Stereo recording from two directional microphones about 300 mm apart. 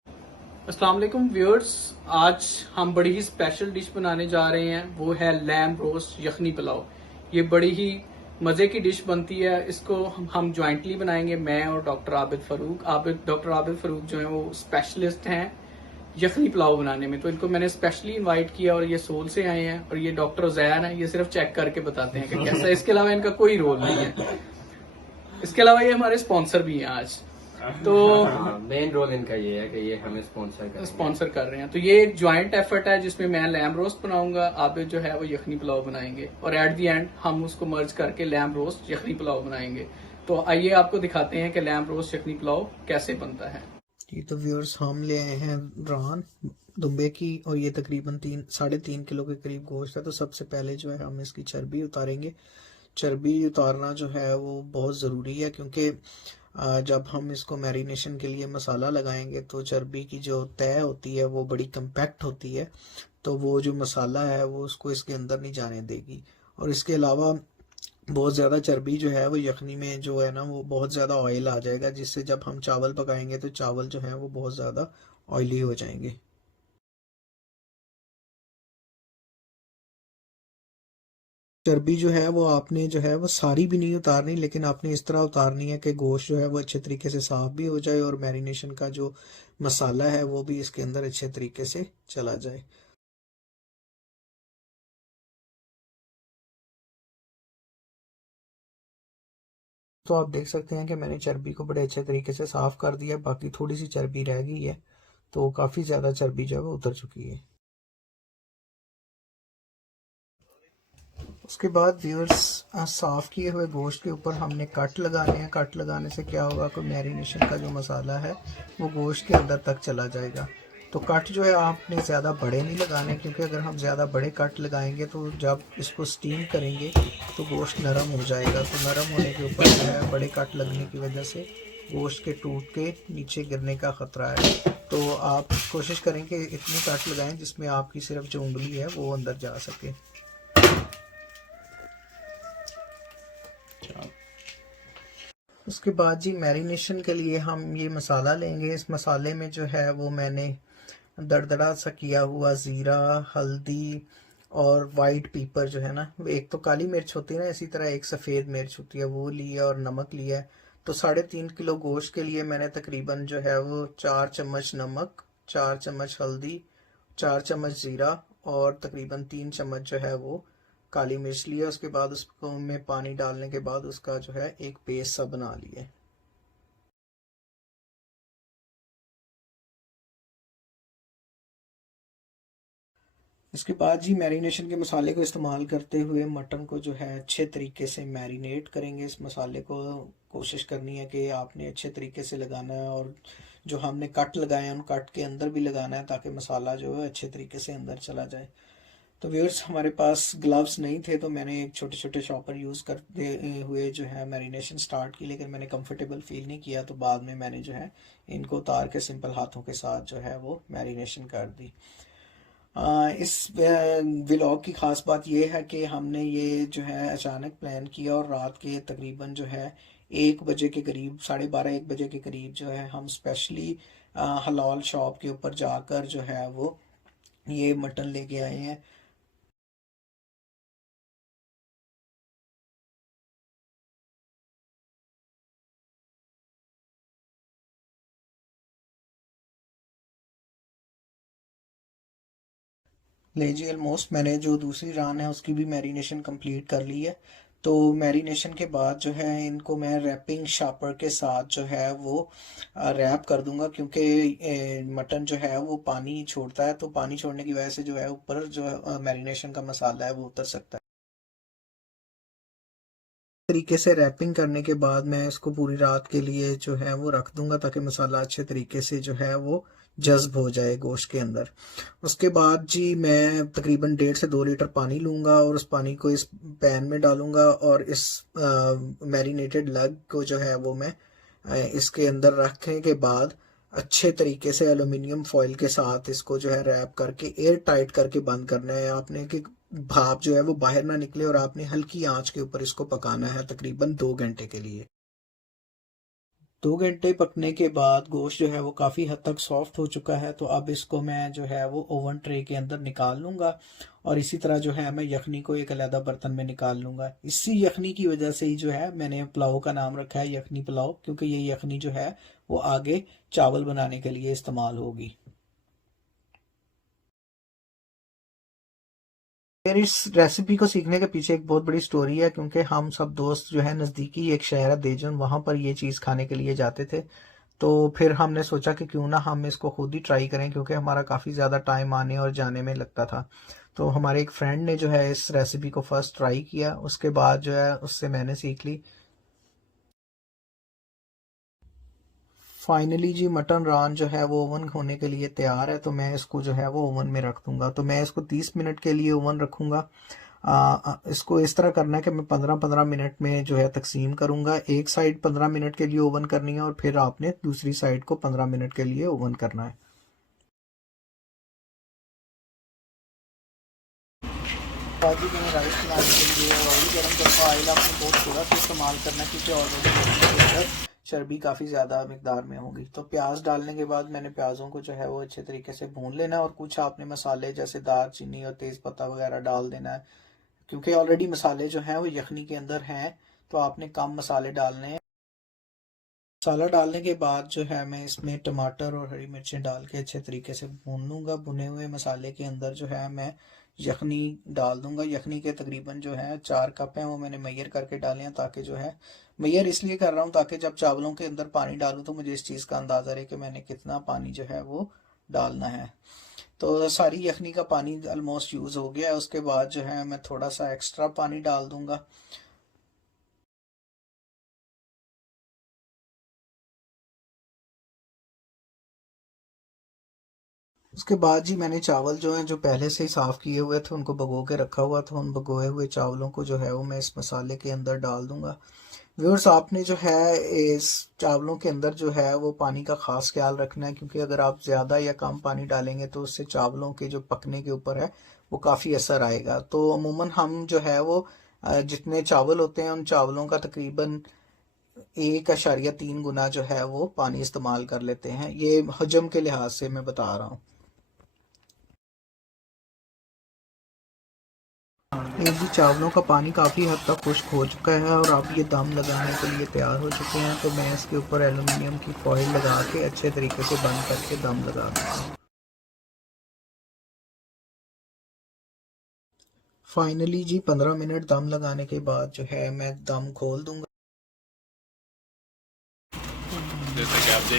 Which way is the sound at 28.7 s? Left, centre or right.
Centre.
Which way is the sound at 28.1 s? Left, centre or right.
Centre.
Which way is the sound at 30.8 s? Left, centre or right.
Centre.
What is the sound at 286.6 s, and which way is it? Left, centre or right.
Speech, centre.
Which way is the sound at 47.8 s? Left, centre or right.
Centre.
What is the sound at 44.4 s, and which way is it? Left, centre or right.
Speech, left.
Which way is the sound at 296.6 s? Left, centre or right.
Centre.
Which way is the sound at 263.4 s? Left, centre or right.
Centre.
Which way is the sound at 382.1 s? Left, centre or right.
Centre.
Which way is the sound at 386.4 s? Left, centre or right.
Left.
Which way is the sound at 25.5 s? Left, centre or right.
Centre.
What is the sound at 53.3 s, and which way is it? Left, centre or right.
Speech, centre.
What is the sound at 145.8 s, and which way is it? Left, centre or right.
Speech, centre.